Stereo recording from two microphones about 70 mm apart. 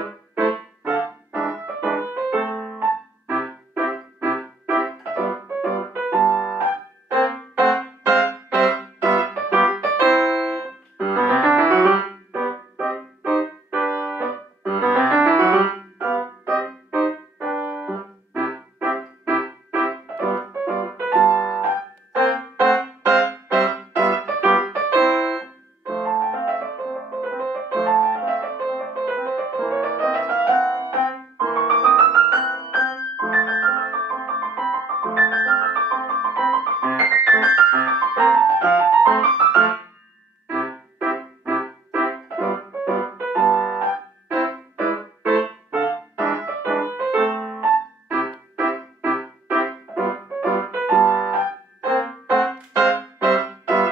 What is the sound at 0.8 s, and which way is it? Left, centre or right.
Music, right.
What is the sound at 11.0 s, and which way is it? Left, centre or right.
Music, right.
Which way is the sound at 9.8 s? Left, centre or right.
Centre.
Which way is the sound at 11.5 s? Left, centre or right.
Right.